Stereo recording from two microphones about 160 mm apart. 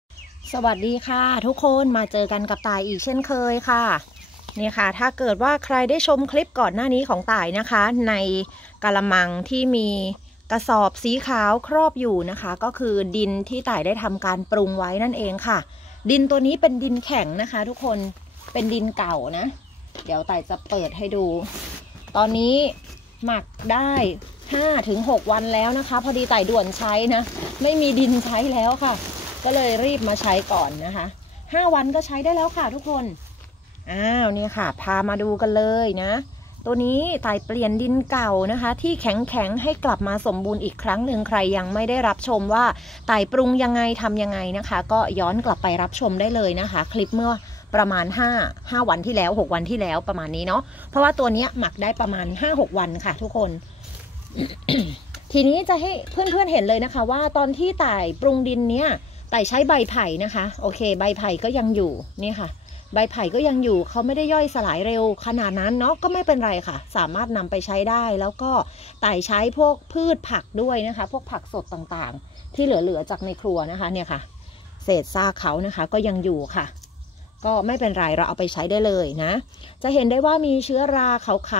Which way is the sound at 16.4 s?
40° left (ahead or behind).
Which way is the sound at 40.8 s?
10° left (ahead or behind).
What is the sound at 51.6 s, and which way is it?
Speech, 45° left (ahead or behind).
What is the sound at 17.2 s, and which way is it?
Speech, 50° left (ahead or behind).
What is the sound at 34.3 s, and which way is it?
Speech, 15° left (ahead or behind).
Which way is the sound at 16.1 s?
55° left (ahead or behind).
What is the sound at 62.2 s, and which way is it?
Speech, 40° left (ahead or behind).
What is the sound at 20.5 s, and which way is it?
Speech, 50° left (ahead or behind).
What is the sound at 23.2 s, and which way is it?
Speech, 45° left (ahead or behind).